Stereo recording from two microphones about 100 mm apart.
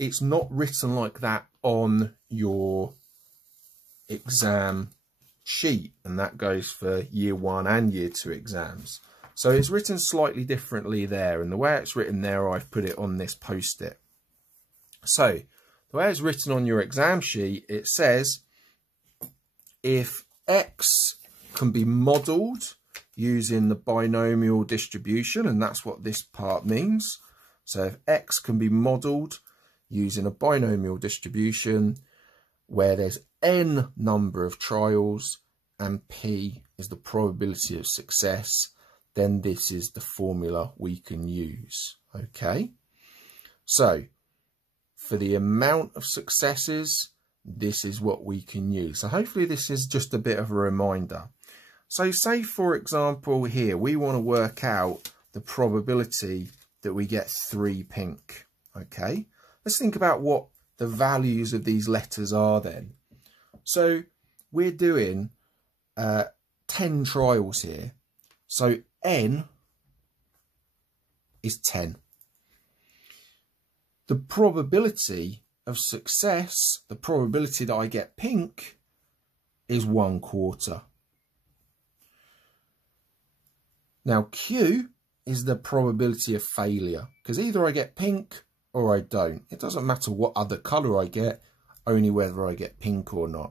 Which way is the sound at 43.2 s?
80° right.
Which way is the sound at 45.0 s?
60° right (ahead or behind).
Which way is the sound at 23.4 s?
30° right (ahead or behind).